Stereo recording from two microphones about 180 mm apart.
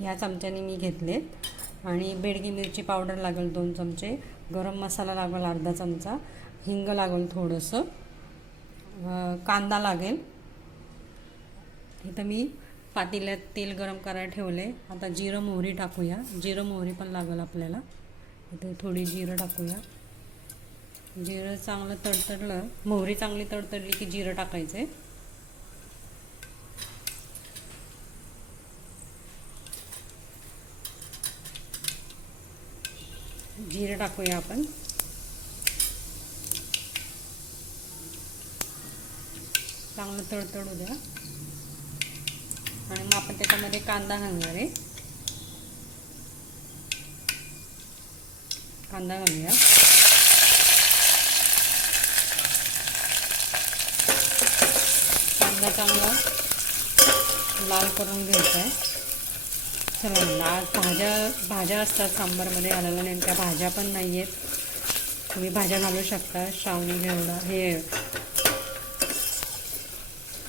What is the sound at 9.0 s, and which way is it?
A woman's voice, 20° right (ahead or behind).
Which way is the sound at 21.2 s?
20° right (ahead or behind).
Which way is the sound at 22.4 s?
10° right (ahead or behind).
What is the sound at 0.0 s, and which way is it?
A woman's voice, 10° right (ahead or behind).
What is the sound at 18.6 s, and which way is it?
A woman's voice, 5° right (ahead or behind).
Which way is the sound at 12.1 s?
15° right (ahead or behind).